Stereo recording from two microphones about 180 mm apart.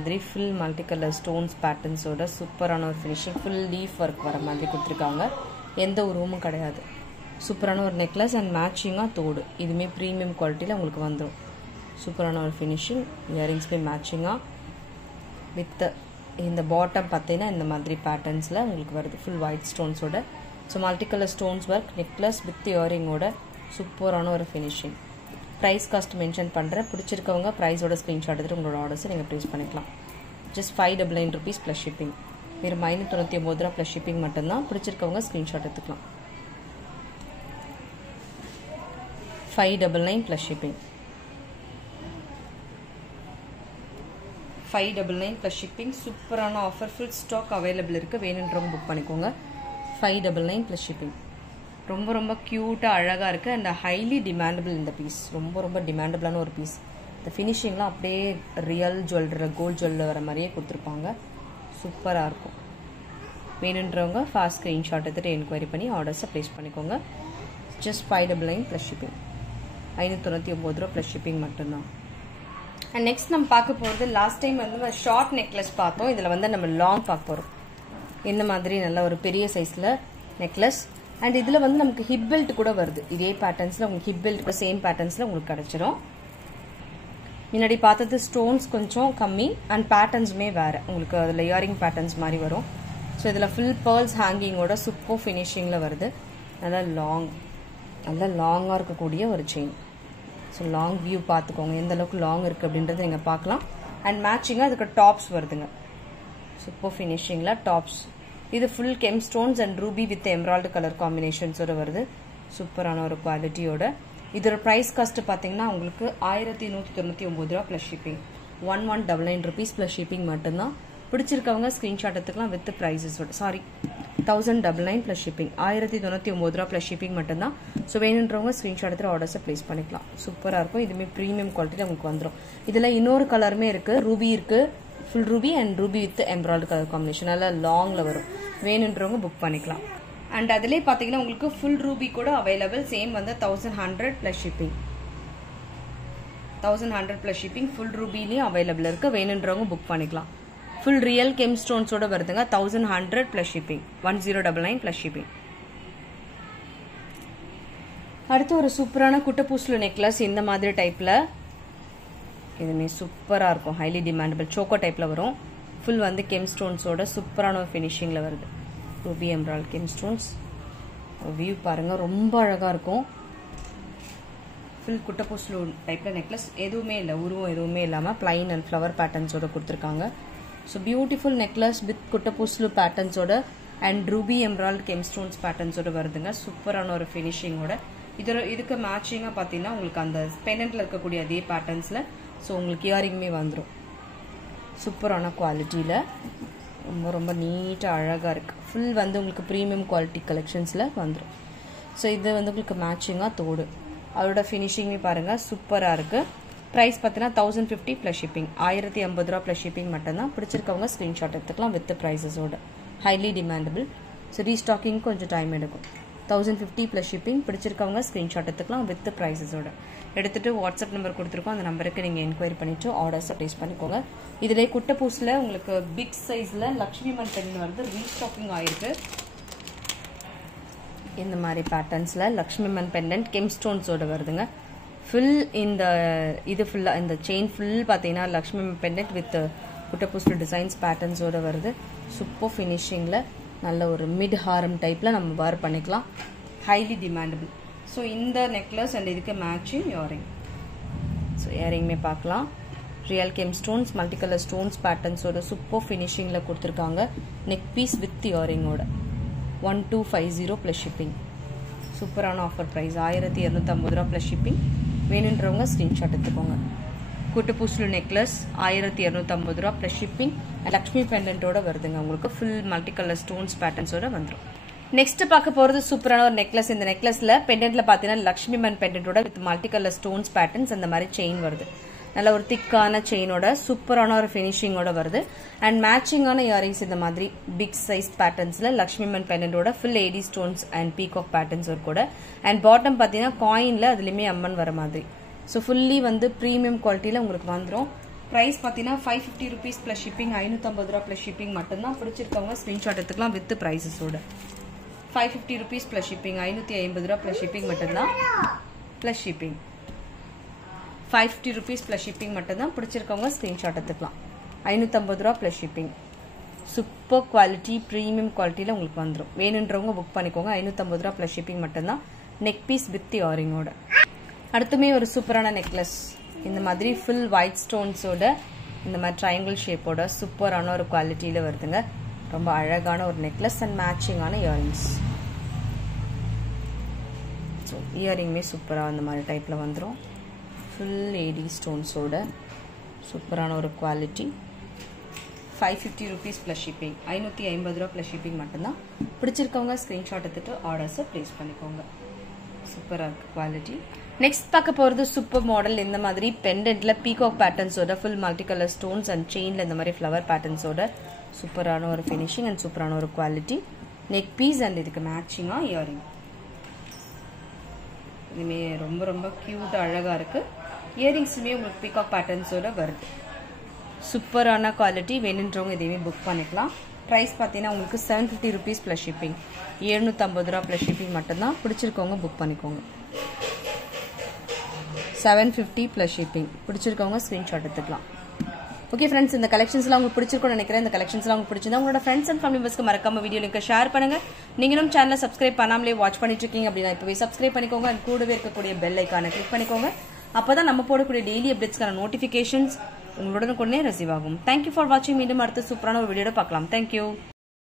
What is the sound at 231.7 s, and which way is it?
A woman's voice, 15° left (ahead or behind).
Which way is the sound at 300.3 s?
15° left (ahead or behind).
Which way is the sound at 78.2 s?
10° left (ahead or behind).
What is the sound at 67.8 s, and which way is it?
A woman's voice, 20° left (ahead or behind).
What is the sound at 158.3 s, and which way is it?
A woman's voice, 20° left (ahead or behind).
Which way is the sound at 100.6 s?
20° left (ahead or behind).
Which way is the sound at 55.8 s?
20° left (ahead or behind).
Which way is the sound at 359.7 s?
5° left (ahead or behind).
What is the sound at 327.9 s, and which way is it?
Speech, centre (ahead or behind).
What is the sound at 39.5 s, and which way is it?
A woman's voice, 30° left (ahead or behind).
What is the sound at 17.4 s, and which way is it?
A woman's voice, 30° left (ahead or behind).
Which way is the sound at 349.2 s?
25° left (ahead or behind).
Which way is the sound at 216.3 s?
20° left (ahead or behind).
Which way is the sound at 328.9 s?
10° left (ahead or behind).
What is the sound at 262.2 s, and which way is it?
A woman's voice, 15° left (ahead or behind).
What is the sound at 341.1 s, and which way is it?
A woman's voice, 20° left (ahead or behind).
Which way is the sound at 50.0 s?
30° left (ahead or behind).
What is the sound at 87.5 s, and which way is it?
A woman's voice, 10° left (ahead or behind).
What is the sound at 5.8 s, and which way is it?
A woman's voice, 20° left (ahead or behind).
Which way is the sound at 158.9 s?
10° left (ahead or behind).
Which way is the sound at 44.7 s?
Centre (ahead or behind).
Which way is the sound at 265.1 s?
15° left (ahead or behind).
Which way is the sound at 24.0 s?
25° left (ahead or behind).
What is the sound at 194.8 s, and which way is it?
A woman's voice, 15° left (ahead or behind).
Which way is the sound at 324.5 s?
10° left (ahead or behind).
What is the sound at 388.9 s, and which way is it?
A woman's voice, 20° left (ahead or behind).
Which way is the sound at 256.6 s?
30° left (ahead or behind).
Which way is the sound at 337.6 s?
10° left (ahead or behind).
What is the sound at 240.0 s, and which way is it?
A woman's voice, 10° left (ahead or behind).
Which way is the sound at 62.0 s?
10° left (ahead or behind).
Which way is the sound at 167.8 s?
10° left (ahead or behind).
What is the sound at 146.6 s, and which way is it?
A woman's voice, centre (ahead or behind).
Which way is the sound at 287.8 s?
15° left (ahead or behind).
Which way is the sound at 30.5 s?
30° left (ahead or behind).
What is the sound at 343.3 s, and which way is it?
A woman's voice, 25° left (ahead or behind).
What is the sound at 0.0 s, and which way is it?
A woman's voice, 10° left (ahead or behind).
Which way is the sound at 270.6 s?
25° left (ahead or behind).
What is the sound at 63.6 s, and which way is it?
Speech, 10° left (ahead or behind).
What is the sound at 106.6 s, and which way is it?
A woman's voice, 10° left (ahead or behind).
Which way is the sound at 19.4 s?
20° left (ahead or behind).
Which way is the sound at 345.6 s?
15° left (ahead or behind).